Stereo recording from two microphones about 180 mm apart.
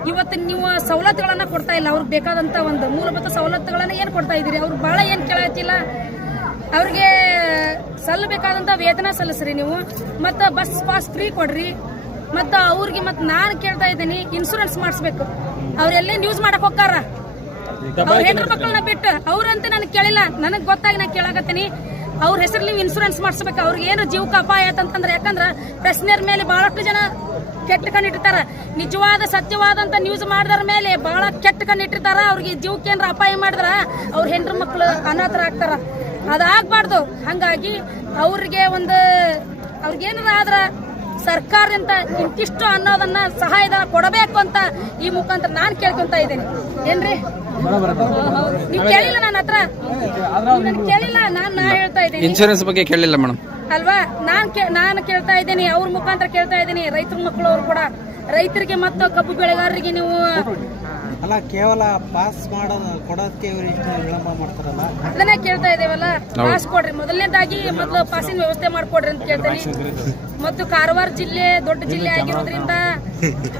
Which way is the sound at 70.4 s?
5° left (ahead or behind).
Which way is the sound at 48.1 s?
20° left (ahead or behind).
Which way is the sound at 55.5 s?
5° left (ahead or behind).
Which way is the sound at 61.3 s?
55° left (ahead or behind).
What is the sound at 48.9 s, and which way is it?
Speech, 5° left (ahead or behind).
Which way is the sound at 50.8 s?
10° left (ahead or behind).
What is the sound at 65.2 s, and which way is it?
Speech, 5° left (ahead or behind).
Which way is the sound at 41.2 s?
5° left (ahead or behind).